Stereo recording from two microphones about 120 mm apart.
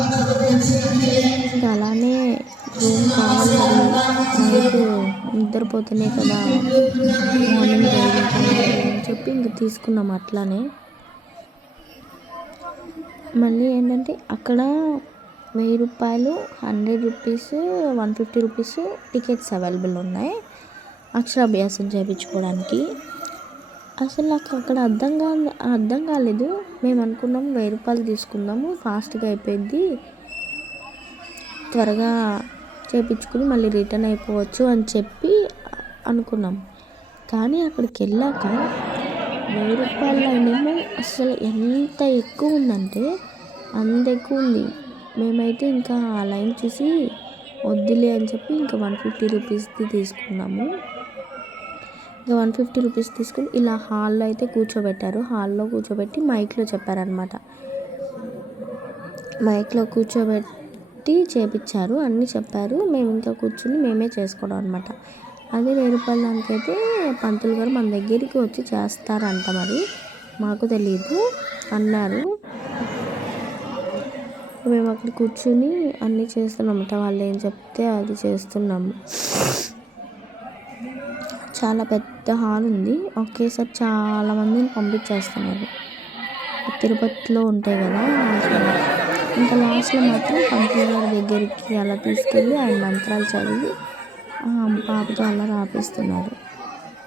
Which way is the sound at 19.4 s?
25° right (ahead or behind).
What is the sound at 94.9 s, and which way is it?
A woman's voice, 25° right (ahead or behind).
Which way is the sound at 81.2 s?
25° right (ahead or behind).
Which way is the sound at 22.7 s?
40° right (ahead or behind).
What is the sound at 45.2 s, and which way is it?
A woman's voice, 20° right (ahead or behind).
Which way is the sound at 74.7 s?
25° right (ahead or behind).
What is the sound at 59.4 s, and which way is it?
Speech, 25° right (ahead or behind).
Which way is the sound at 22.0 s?
45° right (ahead or behind).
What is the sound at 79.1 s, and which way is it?
Speech, 5° right (ahead or behind).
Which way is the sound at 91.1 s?
20° right (ahead or behind).